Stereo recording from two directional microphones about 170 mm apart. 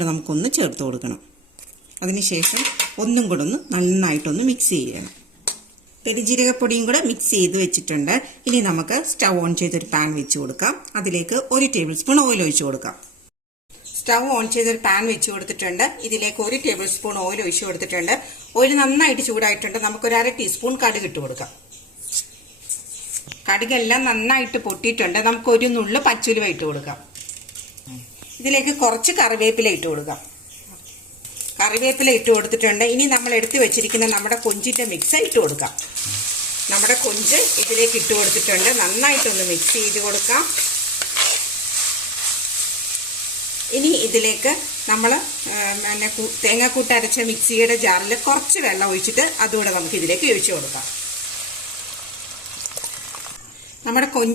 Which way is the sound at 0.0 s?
35° right (ahead or behind).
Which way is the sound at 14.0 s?
60° left (ahead or behind).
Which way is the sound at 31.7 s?
55° left (ahead or behind).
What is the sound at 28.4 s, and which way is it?
Speech, 50° left (ahead or behind).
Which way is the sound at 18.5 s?
60° left (ahead or behind).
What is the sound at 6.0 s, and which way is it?
A woman's voice, 45° right (ahead or behind).